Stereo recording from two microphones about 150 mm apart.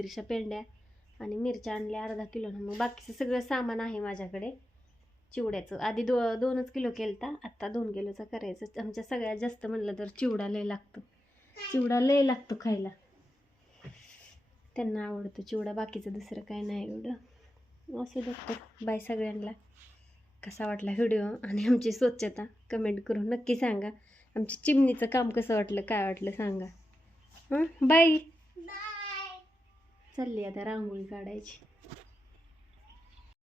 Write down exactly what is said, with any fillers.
मिरच्या पेंड्या आणि मिरच्या आणल्या अर्धा किलोनं. मग बाकीचं सगळं सामान आहे माझ्याकडे चिवड्याचं. आधी दो दोनच किलो केलता, आत्ता दोन किलोचा करायचं. आमच्या सगळ्यात जास्त म्हणलं तर चिवडा लय लागतो, चिवडा लय लागतो खायला. त्यांना आवडतो चिवडा, बाकीचं दुसरं काय नाही एवढं. असं बघतो. बाय सगळ्यांना. कसा वाटला व्हिडिओ आणि आमची स्वच्छता कमेंट करून नक्की सांगा. आमची चिमणीचं काम कसं वाटलं, काय वाटलं सांगा. हां बाय. चालली आता रांगोळी काढायची.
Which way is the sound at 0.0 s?
Centre (ahead or behind).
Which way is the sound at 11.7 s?
20° left (ahead or behind).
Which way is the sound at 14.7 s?
5° left (ahead or behind).